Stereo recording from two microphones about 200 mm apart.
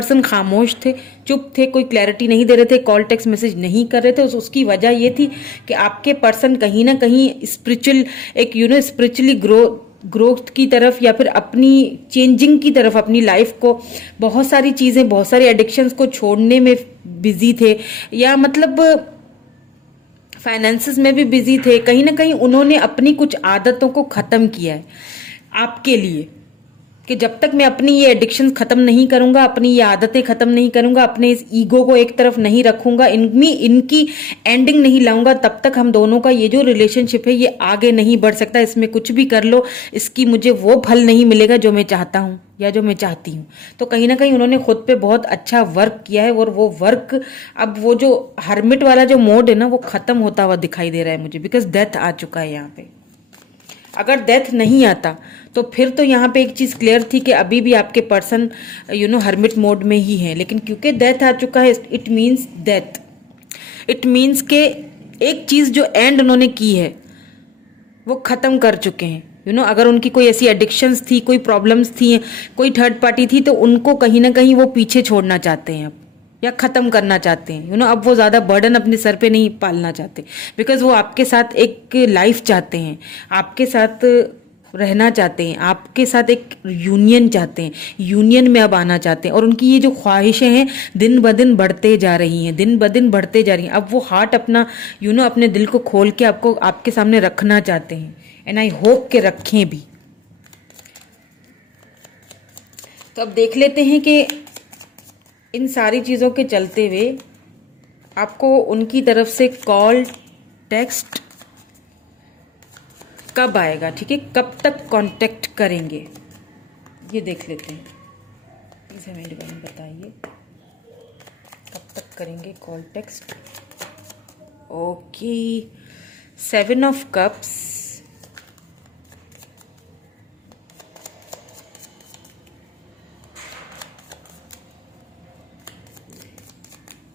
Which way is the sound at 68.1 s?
50° left (ahead or behind).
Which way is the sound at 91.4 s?
45° left (ahead or behind).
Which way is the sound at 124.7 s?
40° left (ahead or behind).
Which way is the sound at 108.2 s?
40° left (ahead or behind).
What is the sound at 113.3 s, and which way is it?
Speech, 50° left (ahead or behind).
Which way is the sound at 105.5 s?
45° left (ahead or behind).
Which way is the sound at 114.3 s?
45° left (ahead or behind).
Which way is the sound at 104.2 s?
15° left (ahead or behind).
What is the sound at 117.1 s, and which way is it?
A woman's voice, 45° left (ahead or behind).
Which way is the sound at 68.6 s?
45° left (ahead or behind).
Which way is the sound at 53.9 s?
45° left (ahead or behind).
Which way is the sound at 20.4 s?
50° left (ahead or behind).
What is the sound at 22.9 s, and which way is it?
Speech, 45° left (ahead or behind).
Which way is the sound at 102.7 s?
45° left (ahead or behind).